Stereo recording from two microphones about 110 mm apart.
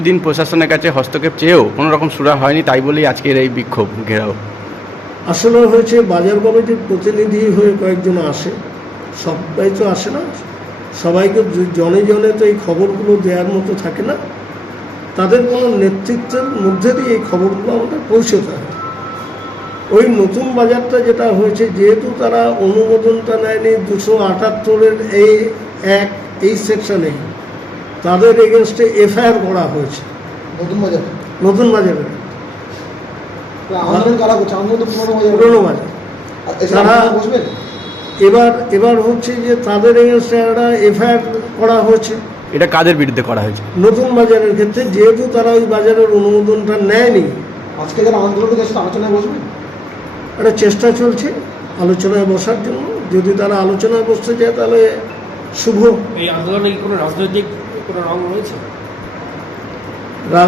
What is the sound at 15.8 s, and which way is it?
Speech, 15° right (ahead or behind).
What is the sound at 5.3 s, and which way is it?
Speech, 15° right (ahead or behind).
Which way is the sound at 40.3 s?
10° right (ahead or behind).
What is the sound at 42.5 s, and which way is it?
A man's voice, 20° right (ahead or behind).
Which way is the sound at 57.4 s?
90° right.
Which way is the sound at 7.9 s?
15° right (ahead or behind).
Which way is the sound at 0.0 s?
20° right (ahead or behind).